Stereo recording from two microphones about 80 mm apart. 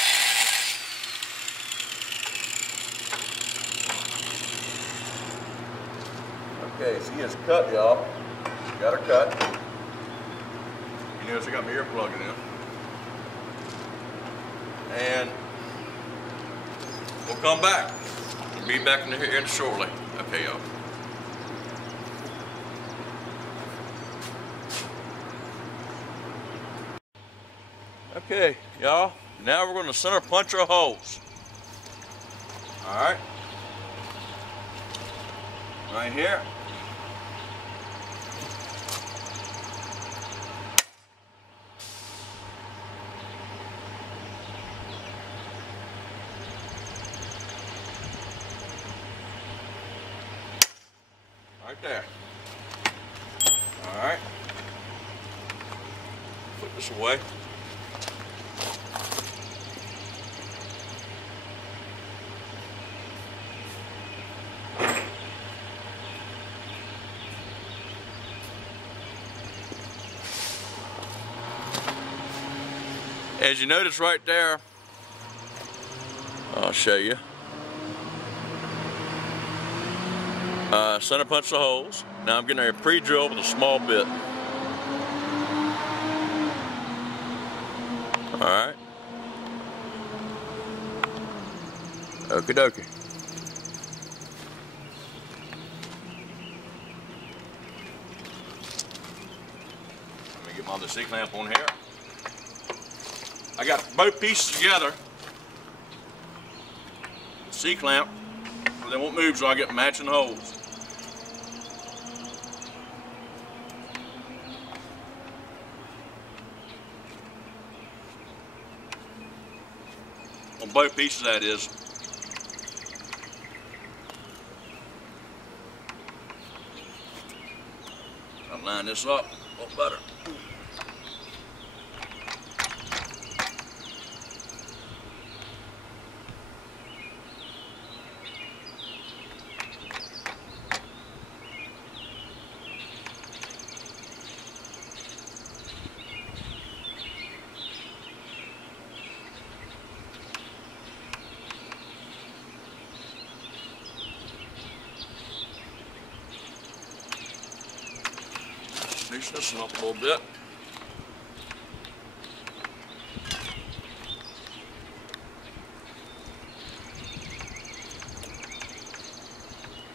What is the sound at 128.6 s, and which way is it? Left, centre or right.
Speech, centre.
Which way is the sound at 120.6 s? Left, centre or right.
Centre.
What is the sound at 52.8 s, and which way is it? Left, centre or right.
Vehicle, centre.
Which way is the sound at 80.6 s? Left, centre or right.
Left.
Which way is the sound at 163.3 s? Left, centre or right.
Centre.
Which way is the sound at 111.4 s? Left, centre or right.
Centre.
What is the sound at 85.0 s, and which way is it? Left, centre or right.
Vehicle, centre.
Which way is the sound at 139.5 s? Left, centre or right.
Centre.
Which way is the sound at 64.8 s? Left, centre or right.
Right.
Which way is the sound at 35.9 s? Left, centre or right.
Centre.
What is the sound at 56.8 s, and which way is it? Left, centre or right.
Speech, centre.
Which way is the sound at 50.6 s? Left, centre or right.
Centre.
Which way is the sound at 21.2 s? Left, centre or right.
Centre.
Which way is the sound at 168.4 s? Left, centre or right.
Centre.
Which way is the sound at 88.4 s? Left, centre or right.
Left.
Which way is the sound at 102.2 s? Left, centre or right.
Centre.